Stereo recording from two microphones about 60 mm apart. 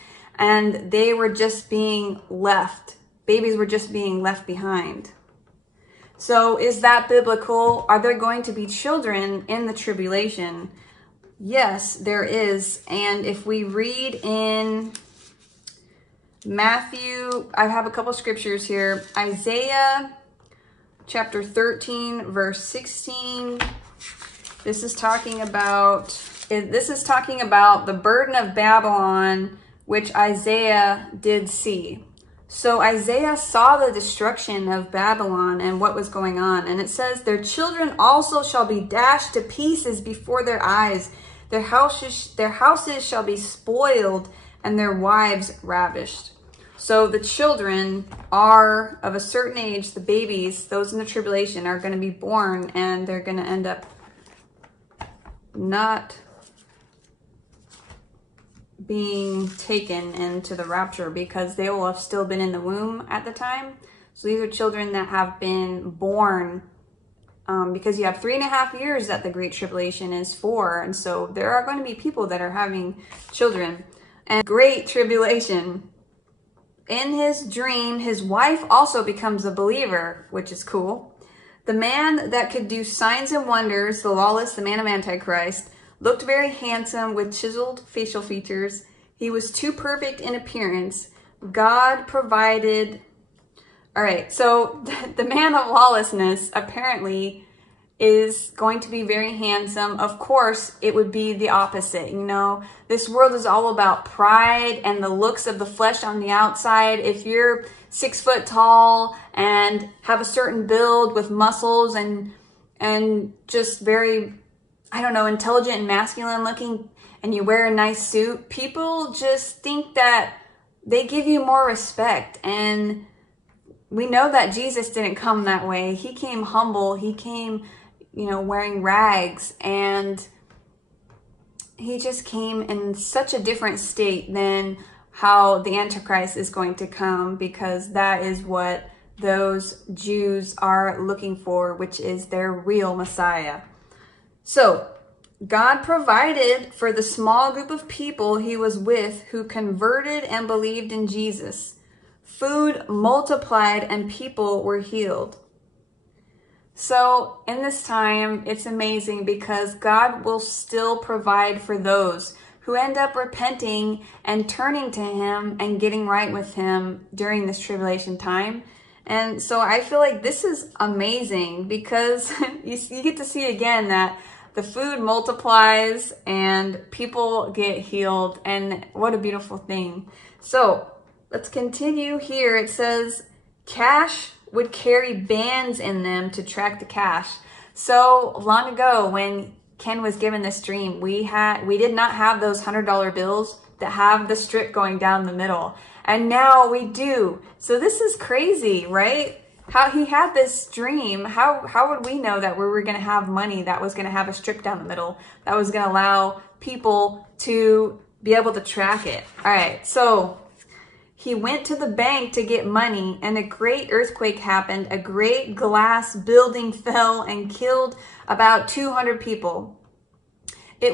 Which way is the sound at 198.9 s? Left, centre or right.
Left.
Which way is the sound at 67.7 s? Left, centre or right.
Left.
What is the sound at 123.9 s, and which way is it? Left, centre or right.
A woman's voice, left.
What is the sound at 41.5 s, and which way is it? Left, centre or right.
A woman's voice, left.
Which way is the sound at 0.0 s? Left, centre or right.
Left.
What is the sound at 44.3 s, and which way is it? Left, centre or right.
Speech, left.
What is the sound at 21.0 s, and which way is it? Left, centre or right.
Speech, left.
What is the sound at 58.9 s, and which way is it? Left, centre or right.
A woman's voice, left.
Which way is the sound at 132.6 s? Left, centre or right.
Left.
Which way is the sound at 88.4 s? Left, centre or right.
Left.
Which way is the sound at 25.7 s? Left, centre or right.
Centre.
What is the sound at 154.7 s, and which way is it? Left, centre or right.
A woman's voice, left.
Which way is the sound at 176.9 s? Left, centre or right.
Left.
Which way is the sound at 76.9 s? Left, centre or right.
Left.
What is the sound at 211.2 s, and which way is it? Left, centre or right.
A woman's voice, left.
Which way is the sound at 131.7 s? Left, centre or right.
Left.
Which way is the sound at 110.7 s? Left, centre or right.
Left.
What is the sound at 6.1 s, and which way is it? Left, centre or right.
Speech, left.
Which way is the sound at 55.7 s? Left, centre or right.
Left.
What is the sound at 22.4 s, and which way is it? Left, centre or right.
A woman's voice, left.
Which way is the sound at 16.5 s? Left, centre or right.
Centre.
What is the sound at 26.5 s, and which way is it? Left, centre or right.
A woman's voice, left.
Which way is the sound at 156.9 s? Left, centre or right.
Left.